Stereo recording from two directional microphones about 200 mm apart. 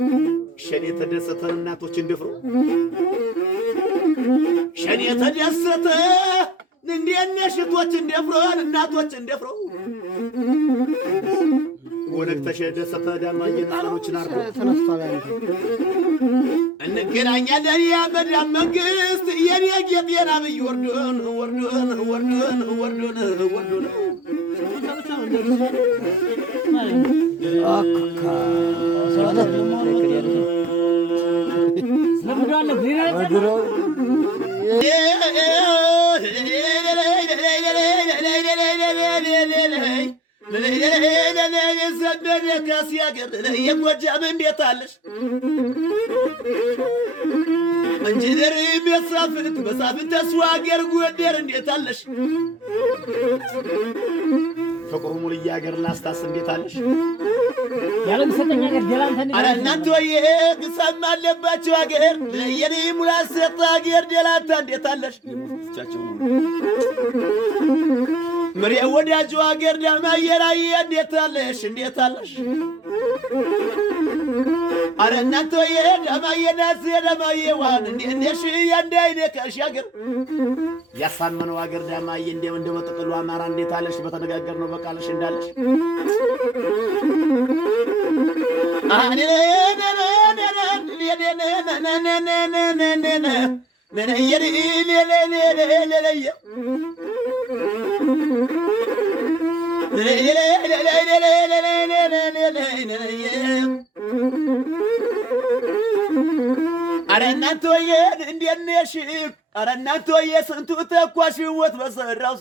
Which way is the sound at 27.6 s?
5° right (ahead or behind).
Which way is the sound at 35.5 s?
35° left (ahead or behind).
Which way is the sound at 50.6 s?
25° left (ahead or behind).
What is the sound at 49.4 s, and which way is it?
Speech, 40° left (ahead or behind).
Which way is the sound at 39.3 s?
20° left (ahead or behind).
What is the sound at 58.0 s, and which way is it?
A man's voice, 25° left (ahead or behind).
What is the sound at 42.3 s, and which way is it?
Speech, 25° left (ahead or behind).